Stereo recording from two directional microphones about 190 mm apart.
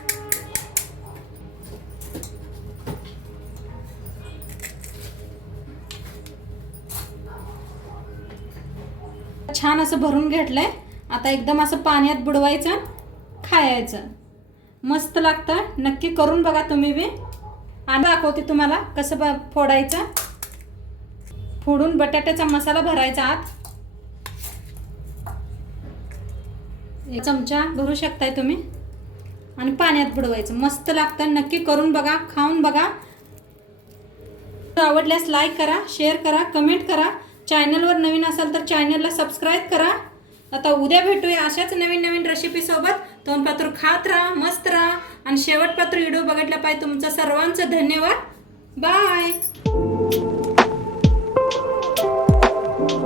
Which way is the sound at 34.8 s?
25° right (ahead or behind).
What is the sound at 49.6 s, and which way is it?
Music, centre (ahead or behind).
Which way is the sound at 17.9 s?
35° right (ahead or behind).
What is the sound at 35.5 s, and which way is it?
A woman's voice, 35° right (ahead or behind).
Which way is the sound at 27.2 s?
30° right (ahead or behind).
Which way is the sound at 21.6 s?
35° right (ahead or behind).